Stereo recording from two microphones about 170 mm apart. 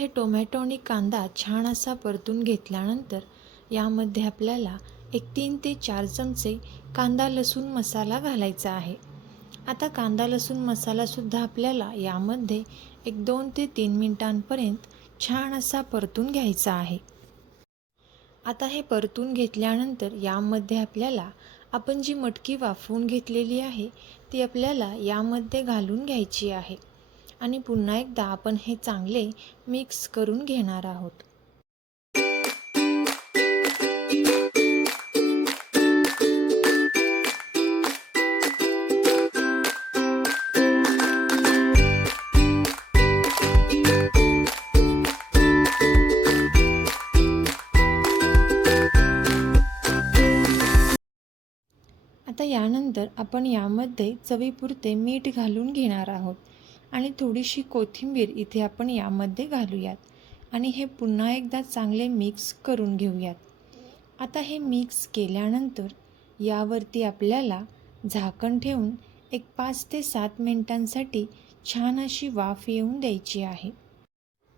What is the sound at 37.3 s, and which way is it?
Music, 5° right (ahead or behind).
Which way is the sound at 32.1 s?
10° right (ahead or behind).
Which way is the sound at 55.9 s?
45° right (ahead or behind).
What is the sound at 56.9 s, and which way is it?
A woman's voice, 40° right (ahead or behind).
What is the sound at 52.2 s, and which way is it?
A woman's voice, 35° right (ahead or behind).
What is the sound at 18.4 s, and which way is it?
A woman's voice, 50° right (ahead or behind).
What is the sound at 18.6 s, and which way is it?
A woman's voice, 50° right (ahead or behind).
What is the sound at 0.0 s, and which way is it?
A woman's voice, 50° right (ahead or behind).